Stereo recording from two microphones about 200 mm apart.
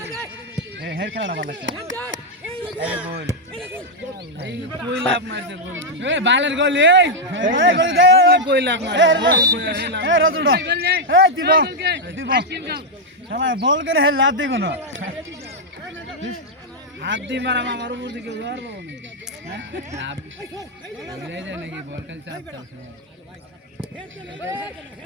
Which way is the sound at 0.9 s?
55° right (ahead or behind).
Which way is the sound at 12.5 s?
55° right (ahead or behind).